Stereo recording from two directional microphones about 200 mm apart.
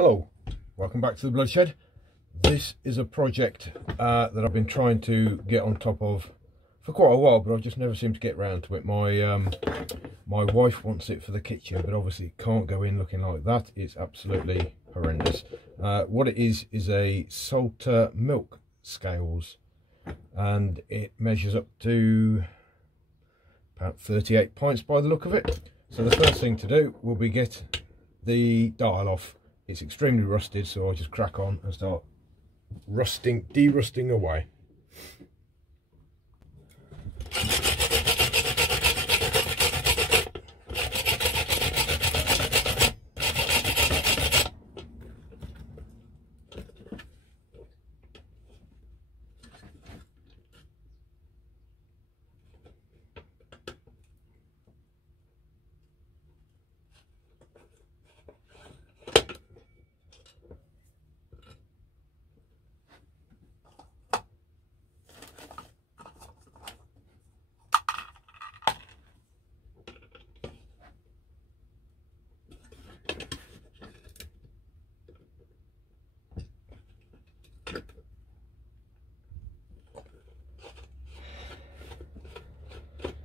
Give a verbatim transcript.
Hello, welcome back to the Bloodshed. This is a project uh, that I've been trying to get on top of for quite a while, but I've just never seemed to get round to it. My um, my wife wants it for the kitchen, but obviously it can't go in looking like that. It's absolutely horrendous. Uh, what it is is a Salter milk scales, and it measures up to about thirty-eight pints by the look of it. So the first thing to do will be get the dial off. It's extremely rusted, so I'll just crack on and start rusting, de-rusting away.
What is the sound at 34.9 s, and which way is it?
Sneeze, 35° right (ahead or behind).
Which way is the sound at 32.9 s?
45° right (ahead or behind).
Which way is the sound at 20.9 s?
25° right (ahead or behind).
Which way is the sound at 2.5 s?
25° right (ahead or behind).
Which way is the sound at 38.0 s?
10° left (ahead or behind).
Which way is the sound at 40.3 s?
5° left (ahead or behind).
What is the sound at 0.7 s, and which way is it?
Speech, 20° right (ahead or behind).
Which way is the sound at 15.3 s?
25° right (ahead or behind).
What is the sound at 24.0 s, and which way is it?
Speech, 30° right (ahead or behind).